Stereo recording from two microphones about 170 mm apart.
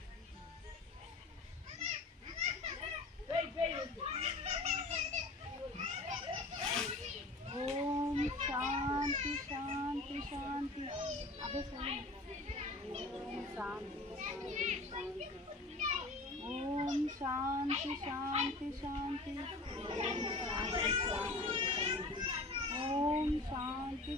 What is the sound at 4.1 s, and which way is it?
Children playing, 40° right (ahead or behind).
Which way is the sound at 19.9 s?
35° right (ahead or behind).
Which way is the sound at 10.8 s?
30° right (ahead or behind).